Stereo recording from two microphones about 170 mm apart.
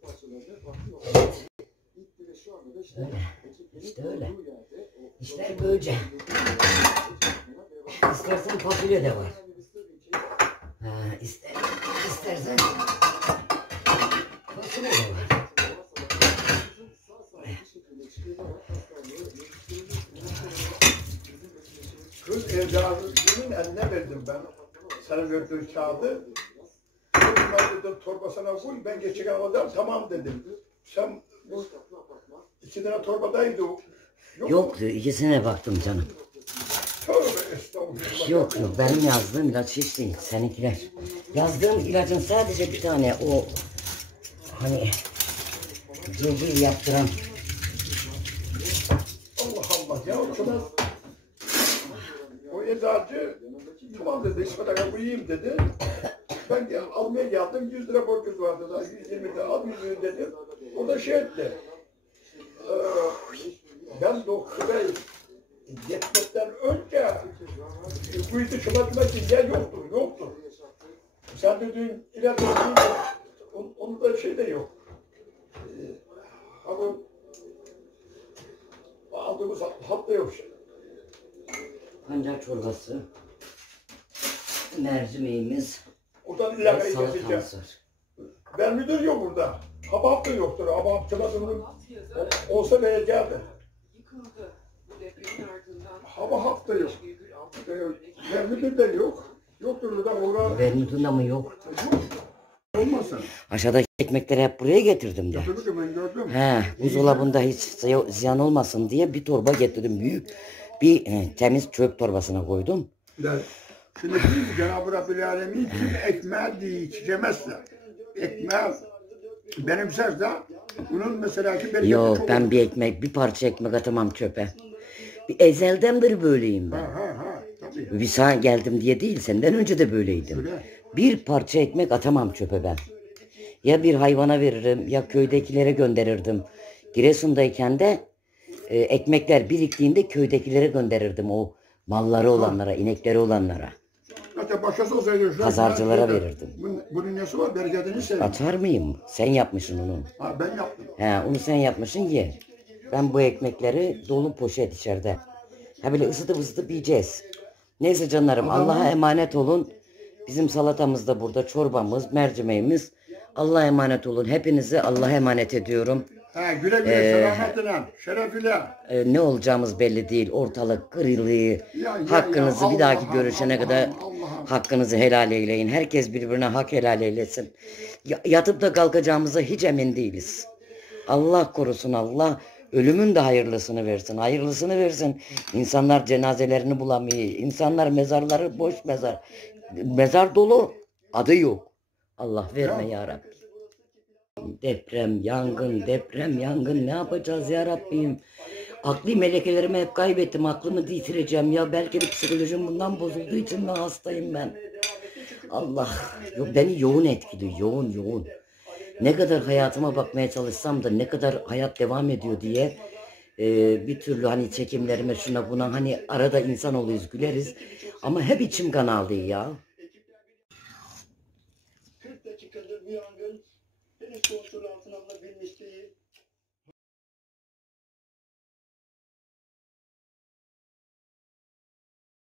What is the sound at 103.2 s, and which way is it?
Speech, 5° left (ahead or behind).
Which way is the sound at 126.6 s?
5° right (ahead or behind).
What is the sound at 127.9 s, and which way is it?
Speech, 10° left (ahead or behind).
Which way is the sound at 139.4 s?
10° left (ahead or behind).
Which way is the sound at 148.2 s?
10° left (ahead or behind).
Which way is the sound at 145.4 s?
10° left (ahead or behind).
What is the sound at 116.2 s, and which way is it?
A man's voice, 5° right (ahead or behind).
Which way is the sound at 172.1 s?
5° left (ahead or behind).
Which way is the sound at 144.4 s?
15° right (ahead or behind).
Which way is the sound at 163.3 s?
5° left (ahead or behind).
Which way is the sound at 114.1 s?
5° left (ahead or behind).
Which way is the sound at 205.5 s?
15° left (ahead or behind).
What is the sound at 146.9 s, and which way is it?
Speech, 20° right (ahead or behind).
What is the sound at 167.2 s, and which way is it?
Speech, 10° right (ahead or behind).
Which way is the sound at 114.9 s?
10° right (ahead or behind).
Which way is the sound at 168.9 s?
5° left (ahead or behind).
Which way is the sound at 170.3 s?
20° left (ahead or behind).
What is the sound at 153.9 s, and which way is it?
Speech, 30° left (ahead or behind).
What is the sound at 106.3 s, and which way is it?
Speech, 5° left (ahead or behind).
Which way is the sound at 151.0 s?
15° left (ahead or behind).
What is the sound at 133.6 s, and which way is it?
Speech, 5° left (ahead or behind).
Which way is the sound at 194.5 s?
5° left (ahead or behind).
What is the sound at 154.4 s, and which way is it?
Speech, 10° left (ahead or behind).